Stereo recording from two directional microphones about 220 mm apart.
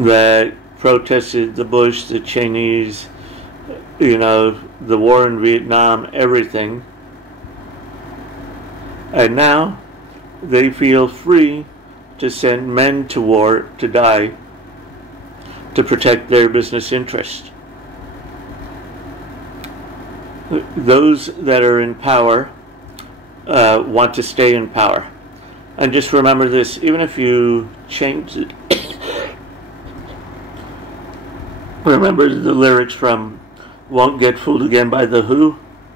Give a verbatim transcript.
that protested the Bush, the Cheney's, you know, the war in Vietnam, everything. And now they feel free to send men to war to die to protect their business interest. Those that are in power uh, want to stay in power. And just remember this, even if you change it, remember the lyrics from Won't Get Fooled Again by The Who?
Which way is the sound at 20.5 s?
25° right (ahead or behind).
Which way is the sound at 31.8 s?
20° right (ahead or behind).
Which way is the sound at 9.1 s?
30° right (ahead or behind).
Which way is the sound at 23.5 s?
30° right (ahead or behind).